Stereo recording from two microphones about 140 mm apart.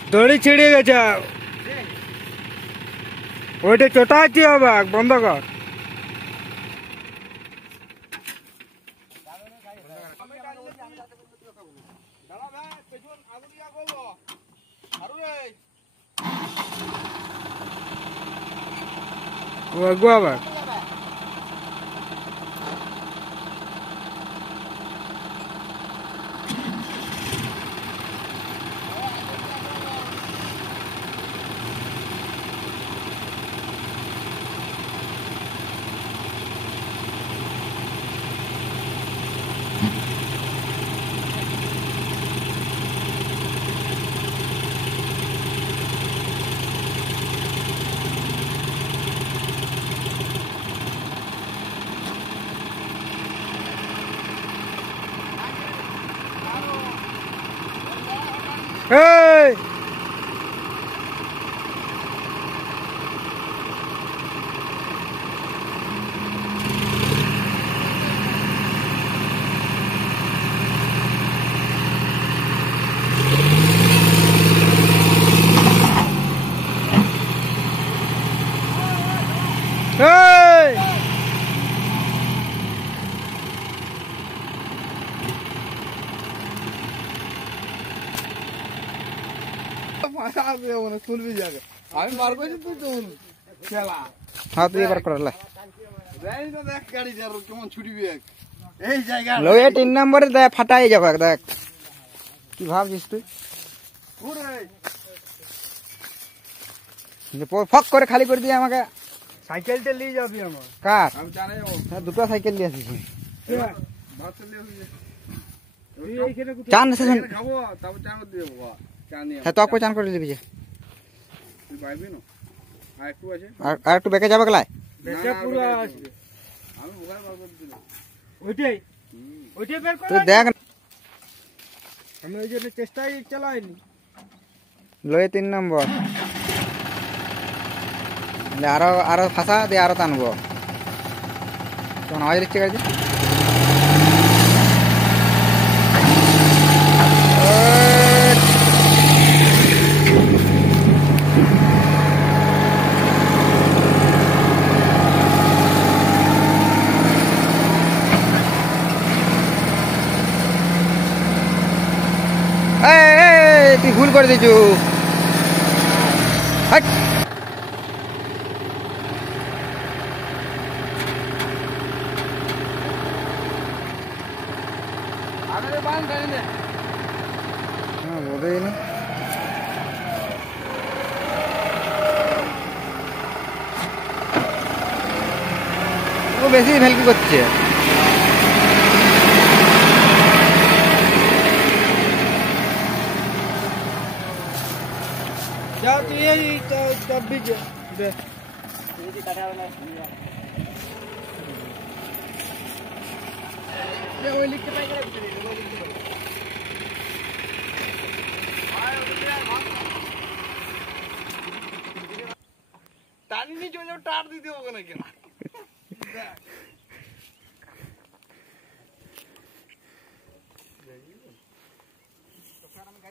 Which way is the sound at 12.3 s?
50° left (ahead or behind).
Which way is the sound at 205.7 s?
90° left.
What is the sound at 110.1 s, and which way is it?
Speech, 30° left (ahead or behind).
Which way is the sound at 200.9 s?
25° left (ahead or behind).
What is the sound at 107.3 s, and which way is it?
Speech, 5° right (ahead or behind).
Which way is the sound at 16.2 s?
30° right (ahead or behind).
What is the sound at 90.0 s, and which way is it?
Speech, 65° right (ahead or behind).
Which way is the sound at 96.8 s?
90° right.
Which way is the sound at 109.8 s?
15° left (ahead or behind).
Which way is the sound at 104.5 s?
20° right (ahead or behind).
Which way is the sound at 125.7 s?
90° left.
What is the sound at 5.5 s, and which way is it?
Engine, 80° left.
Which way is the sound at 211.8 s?
90° left.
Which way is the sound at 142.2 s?
5° left (ahead or behind).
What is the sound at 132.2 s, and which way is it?
Speech, 90° right.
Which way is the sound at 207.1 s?
80° left.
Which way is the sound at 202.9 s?
35° left (ahead or behind).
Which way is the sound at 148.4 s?
30° left (ahead or behind).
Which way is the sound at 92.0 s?
45° right (ahead or behind).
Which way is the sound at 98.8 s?
10° right (ahead or behind).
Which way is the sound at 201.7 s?
50° left (ahead or behind).